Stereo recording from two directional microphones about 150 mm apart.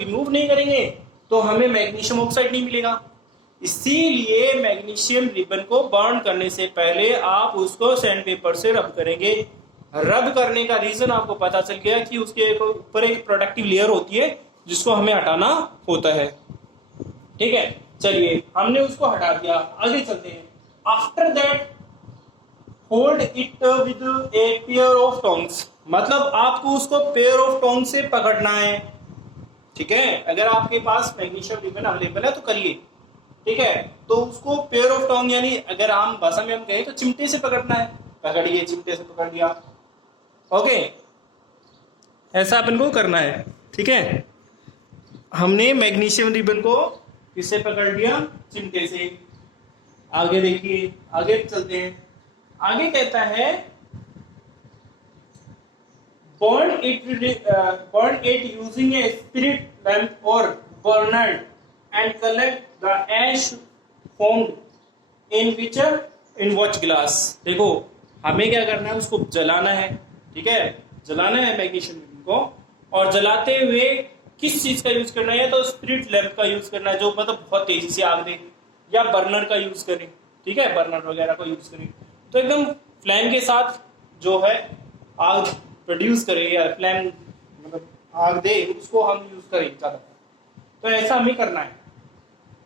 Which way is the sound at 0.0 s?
35° right (ahead or behind).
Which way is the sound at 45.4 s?
35° right (ahead or behind).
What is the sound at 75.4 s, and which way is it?
A man's voice, 40° right (ahead or behind).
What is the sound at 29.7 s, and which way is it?
Speech, 40° right (ahead or behind).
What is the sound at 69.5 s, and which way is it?
A man's voice, 35° right (ahead or behind).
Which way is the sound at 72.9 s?
40° right (ahead or behind).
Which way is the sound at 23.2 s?
35° right (ahead or behind).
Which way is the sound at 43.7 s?
40° left (ahead or behind).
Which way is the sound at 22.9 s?
35° right (ahead or behind).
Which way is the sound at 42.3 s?
30° right (ahead or behind).